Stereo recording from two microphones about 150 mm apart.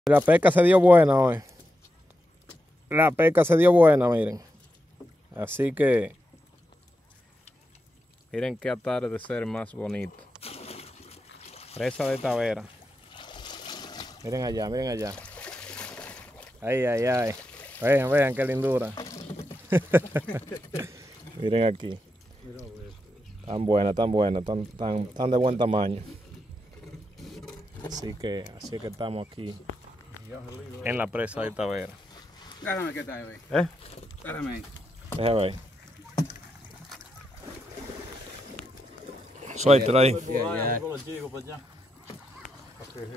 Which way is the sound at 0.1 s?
10° right (ahead or behind).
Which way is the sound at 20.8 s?
20° right (ahead or behind).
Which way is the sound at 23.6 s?
30° right (ahead or behind).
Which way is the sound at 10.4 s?
40° left (ahead or behind).